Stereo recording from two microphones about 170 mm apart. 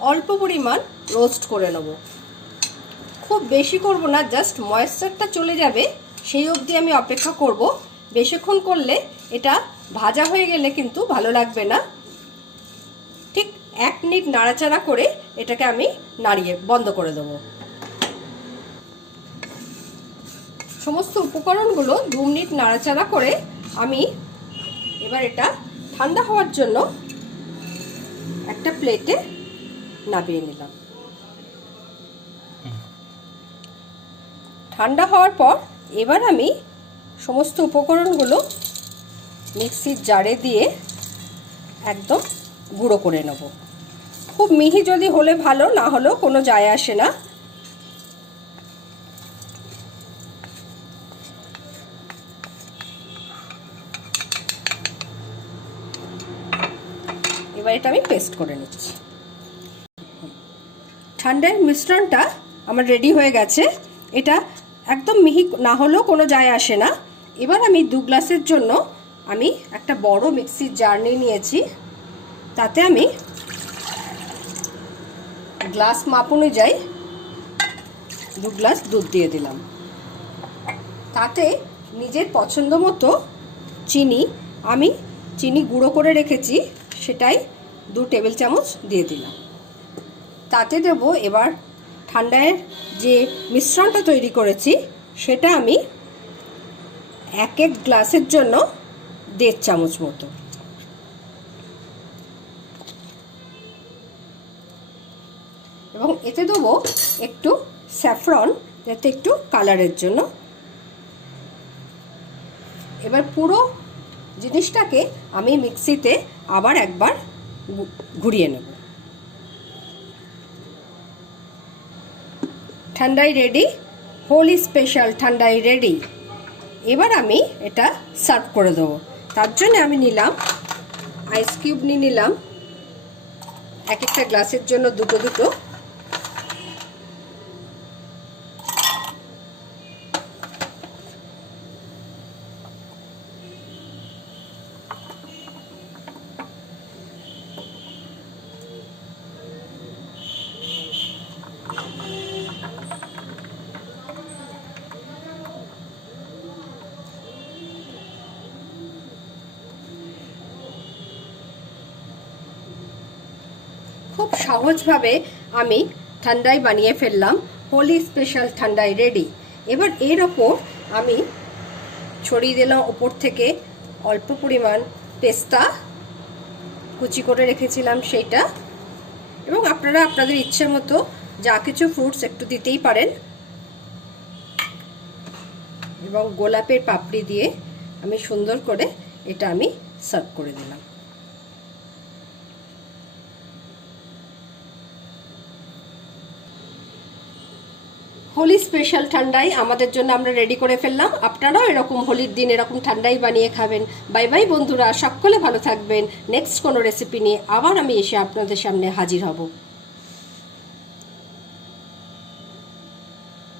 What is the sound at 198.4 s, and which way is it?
A woman's voice, 30° left (ahead or behind).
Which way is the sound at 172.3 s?
55° left (ahead or behind).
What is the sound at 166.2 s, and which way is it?
A woman's voice, 50° left (ahead or behind).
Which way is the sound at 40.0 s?
35° left (ahead or behind).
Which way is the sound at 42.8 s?
35° left (ahead or behind).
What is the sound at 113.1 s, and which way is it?
A woman's voice, 40° left (ahead or behind).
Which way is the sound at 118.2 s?
40° left (ahead or behind).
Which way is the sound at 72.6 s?
50° left (ahead or behind).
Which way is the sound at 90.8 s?
45° left (ahead or behind).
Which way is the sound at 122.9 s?
55° left (ahead or behind).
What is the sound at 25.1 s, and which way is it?
Speech, 40° left (ahead or behind).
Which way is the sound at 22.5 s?
30° left (ahead or behind).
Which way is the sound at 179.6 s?
55° left (ahead or behind).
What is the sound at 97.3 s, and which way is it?
A woman's voice, 50° left (ahead or behind).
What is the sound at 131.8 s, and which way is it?
Speech, 55° left (ahead or behind).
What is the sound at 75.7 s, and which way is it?
A woman's voice, 40° left (ahead or behind).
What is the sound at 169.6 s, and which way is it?
A woman's voice, 50° left (ahead or behind).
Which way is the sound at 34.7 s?
40° left (ahead or behind).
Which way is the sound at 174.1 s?
70° left (ahead or behind).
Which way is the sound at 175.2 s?
55° left (ahead or behind).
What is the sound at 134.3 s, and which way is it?
A woman's voice, 50° left (ahead or behind).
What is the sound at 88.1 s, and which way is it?
A woman's voice, 45° left (ahead or behind).